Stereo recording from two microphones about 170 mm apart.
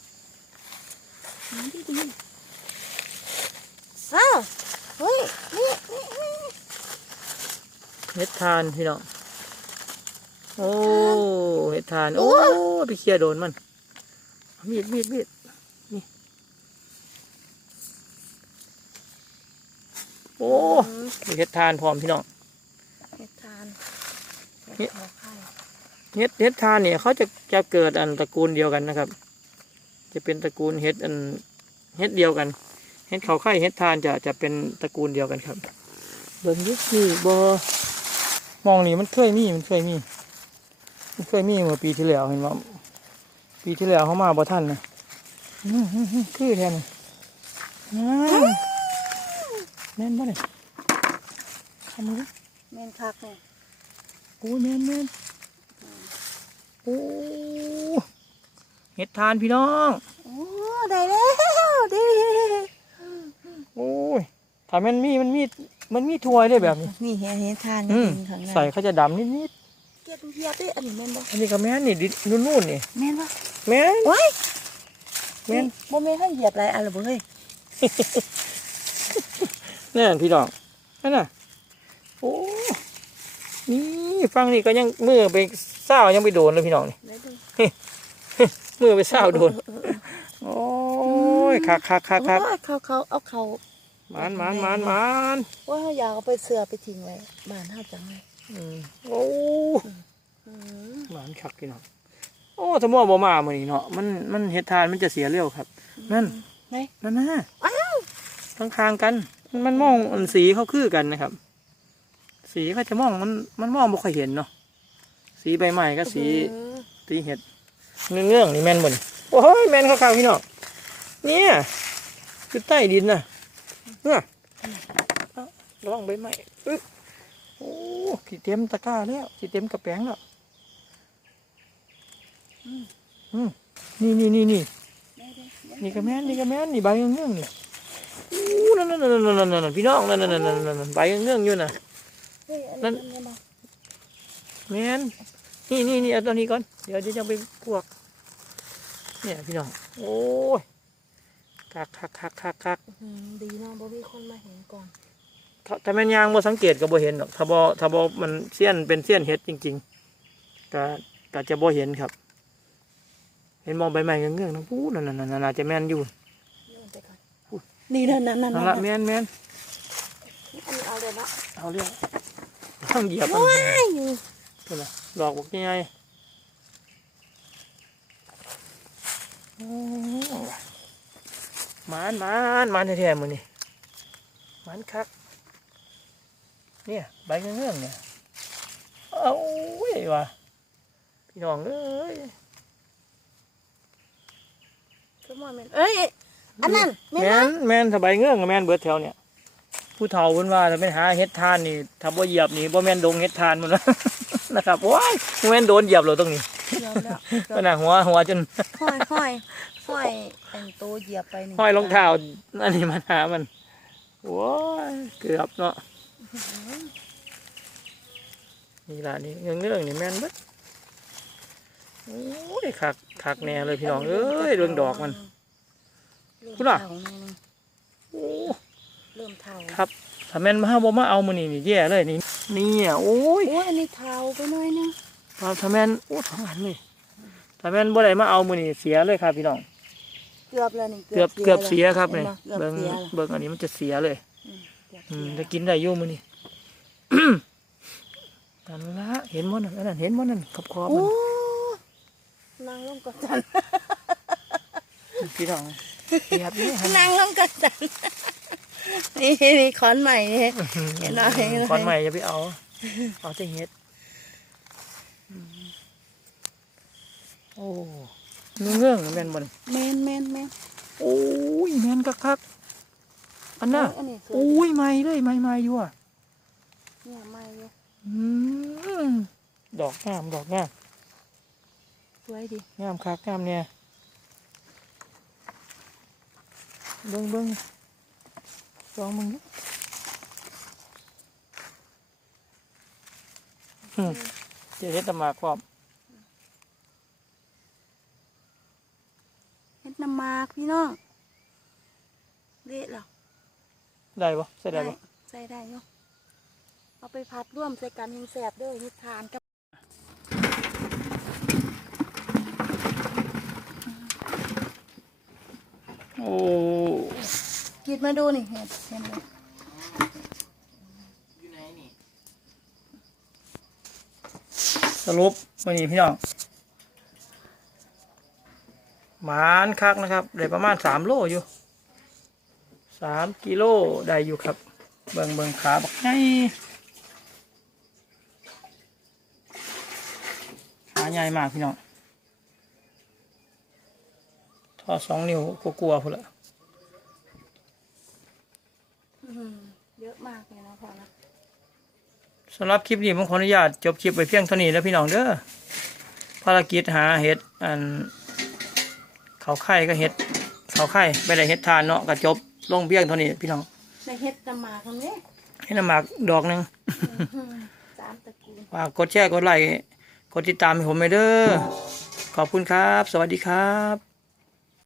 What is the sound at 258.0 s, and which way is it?
Speech, 45° right (ahead or behind).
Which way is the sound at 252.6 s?
15° right (ahead or behind).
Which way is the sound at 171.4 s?
Centre (ahead or behind).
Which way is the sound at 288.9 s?
5° left (ahead or behind).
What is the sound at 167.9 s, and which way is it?
Speech, 45° right (ahead or behind).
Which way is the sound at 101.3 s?
10° right (ahead or behind).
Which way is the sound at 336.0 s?
Centre (ahead or behind).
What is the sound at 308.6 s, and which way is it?
Speech, 35° right (ahead or behind).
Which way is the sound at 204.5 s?
15° right (ahead or behind).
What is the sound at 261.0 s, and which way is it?
Speech, 55° right (ahead or behind).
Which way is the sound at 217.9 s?
60° right (ahead or behind).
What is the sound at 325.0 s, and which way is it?
Speech, 10° right (ahead or behind).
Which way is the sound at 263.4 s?
15° right (ahead or behind).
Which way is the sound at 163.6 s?
10° right (ahead or behind).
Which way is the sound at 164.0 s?
10° right (ahead or behind).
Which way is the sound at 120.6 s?
Centre (ahead or behind).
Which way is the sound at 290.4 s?
15° left (ahead or behind).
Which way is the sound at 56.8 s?
5° right (ahead or behind).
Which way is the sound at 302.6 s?
5° left (ahead or behind).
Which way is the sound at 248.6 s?
Centre (ahead or behind).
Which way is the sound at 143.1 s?
35° right (ahead or behind).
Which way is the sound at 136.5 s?
5° left (ahead or behind).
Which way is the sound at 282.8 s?
15° right (ahead or behind).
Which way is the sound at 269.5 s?
35° right (ahead or behind).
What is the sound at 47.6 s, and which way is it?
Wild animals, 10° right (ahead or behind).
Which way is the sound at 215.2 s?
5° right (ahead or behind).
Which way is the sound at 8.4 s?
15° right (ahead or behind).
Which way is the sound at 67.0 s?
40° right (ahead or behind).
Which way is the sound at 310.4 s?
10° left (ahead or behind).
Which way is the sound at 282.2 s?
Centre (ahead or behind).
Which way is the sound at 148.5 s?
10° right (ahead or behind).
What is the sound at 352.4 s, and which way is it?
Speech, centre (ahead or behind).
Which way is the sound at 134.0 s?
15° right (ahead or behind).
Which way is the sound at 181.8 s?
15° right (ahead or behind).